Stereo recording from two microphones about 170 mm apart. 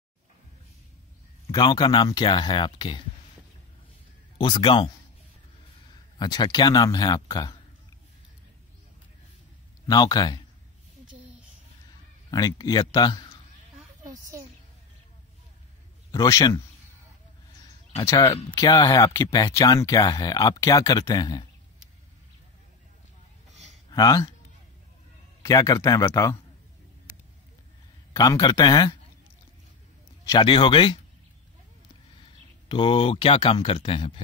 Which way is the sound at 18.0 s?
25° left (ahead or behind).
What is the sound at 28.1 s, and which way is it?
Speech, 20° left (ahead or behind).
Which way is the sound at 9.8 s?
25° left (ahead or behind).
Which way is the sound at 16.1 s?
20° left (ahead or behind).